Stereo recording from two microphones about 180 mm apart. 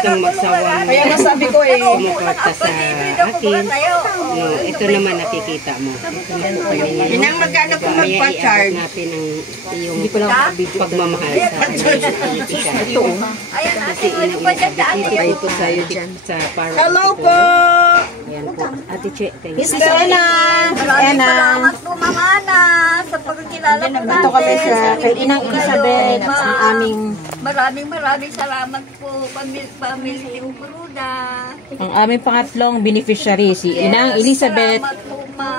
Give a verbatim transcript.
Nang magsawa mo, kaya nasabi ko eh, sumuporta sa akin. No, ito naman nakikita mo. Yan ang magkano kung magpa-charge. Natin ang iyong pagmamahal sa ito. Kasi iniisabit ito sa'yo dyan sa para. Hello po! Ayan po. Ate Che, kayo. Miss Ena! Ena! Salamat po, Mama Ana, sa pagkakilala po natin. Ito kami sa kay Inang Elizabeth, ang aming... Maraming maraming salamat po, pamilya yung Bruda. Ang aming pangatlong beneficiary, si Inang Elizabeth.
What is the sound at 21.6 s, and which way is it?
A woman's voice, centre (ahead or behind).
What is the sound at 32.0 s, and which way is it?
A woman's voice, 65° left (ahead or behind).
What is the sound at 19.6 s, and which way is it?
A woman's voice, 40° left (ahead or behind).